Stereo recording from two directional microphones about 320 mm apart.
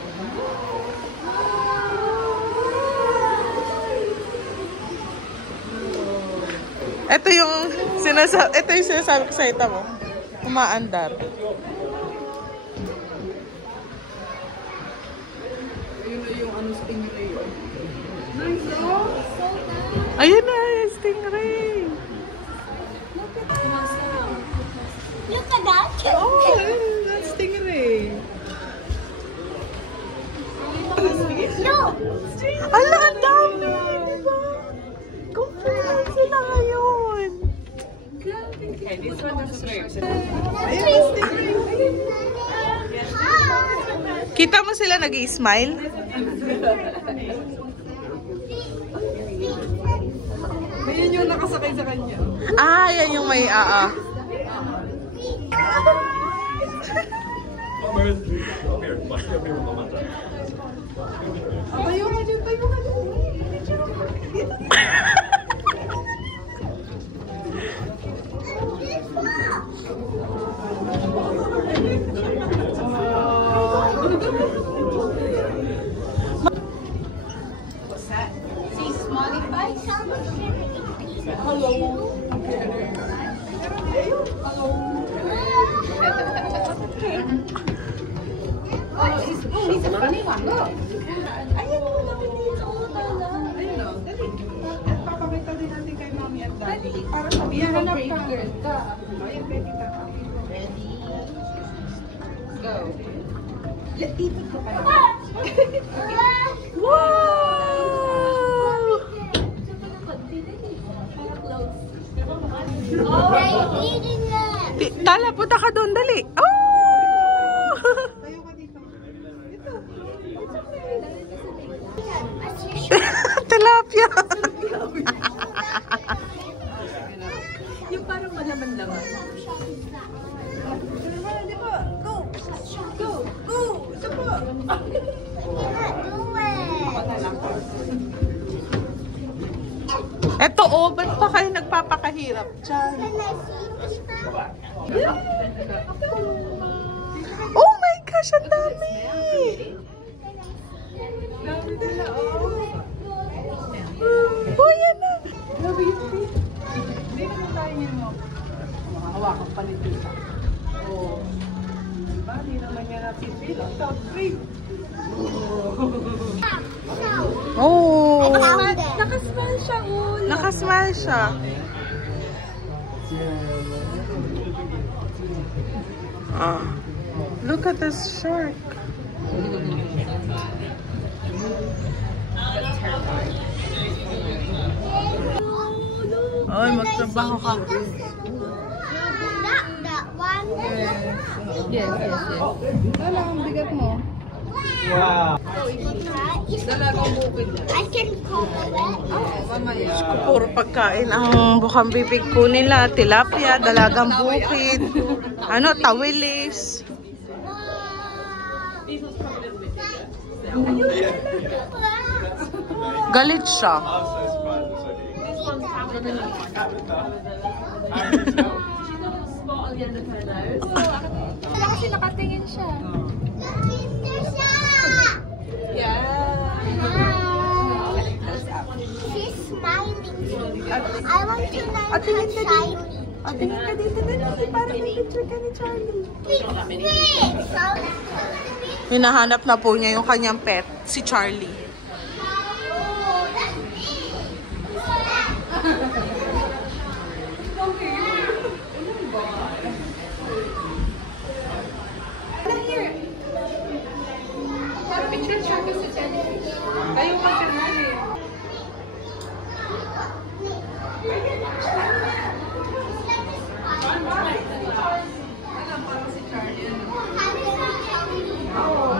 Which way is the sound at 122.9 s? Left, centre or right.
Centre.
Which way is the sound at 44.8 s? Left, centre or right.
Centre.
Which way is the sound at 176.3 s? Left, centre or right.
Centre.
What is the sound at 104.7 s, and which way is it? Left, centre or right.
Speech, right.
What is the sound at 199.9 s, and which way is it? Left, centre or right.
Speech, centre.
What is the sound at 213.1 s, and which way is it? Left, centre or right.
A woman's voice, centre.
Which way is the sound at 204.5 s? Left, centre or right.
Centre.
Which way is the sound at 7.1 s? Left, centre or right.
Centre.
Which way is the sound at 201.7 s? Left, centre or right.
Centre.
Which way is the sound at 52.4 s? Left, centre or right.
Centre.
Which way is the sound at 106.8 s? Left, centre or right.
Centre.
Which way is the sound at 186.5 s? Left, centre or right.
Centre.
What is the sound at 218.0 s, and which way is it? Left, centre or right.
Speech, centre.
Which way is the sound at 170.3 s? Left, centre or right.
Centre.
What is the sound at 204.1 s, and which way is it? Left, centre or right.
Speech, right.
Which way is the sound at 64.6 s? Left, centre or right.
Centre.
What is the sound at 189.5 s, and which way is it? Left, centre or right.
Children playing, centre.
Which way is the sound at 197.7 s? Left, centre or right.
Centre.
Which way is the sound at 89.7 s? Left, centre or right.
Right.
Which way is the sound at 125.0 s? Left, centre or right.
Centre.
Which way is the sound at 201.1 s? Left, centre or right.
Centre.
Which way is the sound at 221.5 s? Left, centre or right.
Right.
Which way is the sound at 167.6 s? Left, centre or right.
Centre.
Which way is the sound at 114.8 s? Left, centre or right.
Centre.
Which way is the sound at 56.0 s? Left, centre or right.
Centre.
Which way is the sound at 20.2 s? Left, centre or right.
Centre.